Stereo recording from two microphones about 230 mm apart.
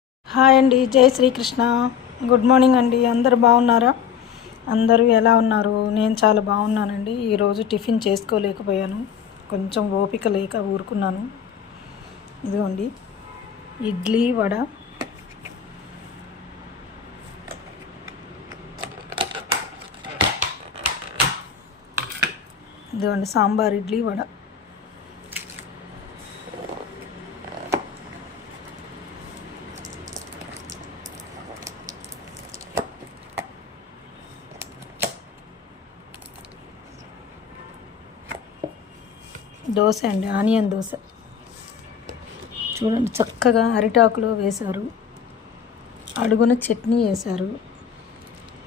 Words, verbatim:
Hi అండి, జై Srikrishna. Good morning అండి. అందరు బాగున్నారా? అందరూ ఎలా ఉన్నారు? నేను చాలా బాగున్నానండి. ఈరోజు టిఫిన్ చేసుకోలేకపోయాను, కొంచెం ఓపిక లేక ఊరుకున్నాను. ఇదిగోండి ఇడ్లీ వడ, ఇదిగోండి సాంబార్ ఇడ్లీ వడ. దోశ అండి, ఆనియన్ దోశ. చూడండి చక్కగా అరిటాకులో వేశారు, అడుగున చట్నీ వేశారు.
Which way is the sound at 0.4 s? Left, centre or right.
Centre.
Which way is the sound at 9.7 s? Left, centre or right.
Left.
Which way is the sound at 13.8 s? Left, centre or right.
Centre.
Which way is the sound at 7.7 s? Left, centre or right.
Centre.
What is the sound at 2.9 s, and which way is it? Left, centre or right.
Speech, left.